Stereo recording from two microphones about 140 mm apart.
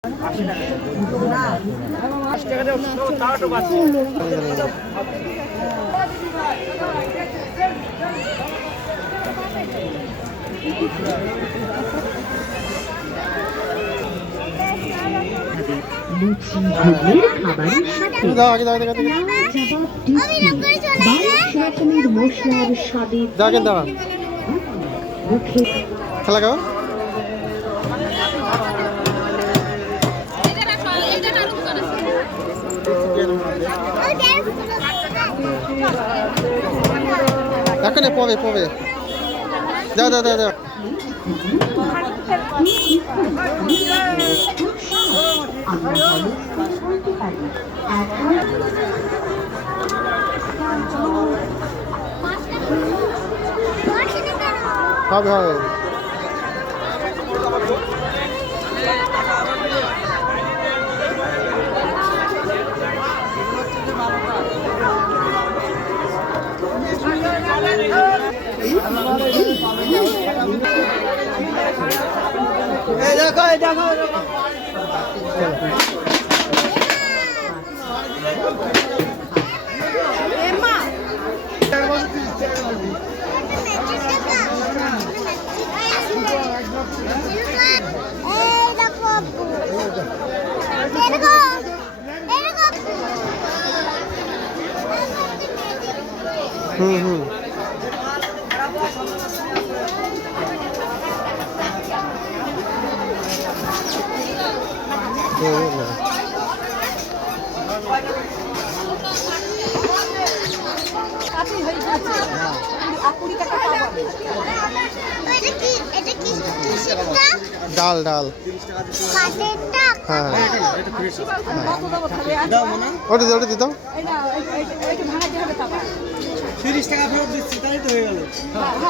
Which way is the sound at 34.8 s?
20° right (ahead or behind).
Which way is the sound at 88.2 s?
25° left (ahead or behind).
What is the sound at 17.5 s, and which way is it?
A child's voice, 25° left (ahead or behind).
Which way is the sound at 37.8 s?
35° right (ahead or behind).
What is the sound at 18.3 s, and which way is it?
A child's voice, 30° right (ahead or behind).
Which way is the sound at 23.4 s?
45° right (ahead or behind).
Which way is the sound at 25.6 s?
75° right (ahead or behind).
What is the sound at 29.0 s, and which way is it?
Music, 25° right (ahead or behind).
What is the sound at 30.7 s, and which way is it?
Chatter, 40° right (ahead or behind).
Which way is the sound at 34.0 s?
30° right (ahead or behind).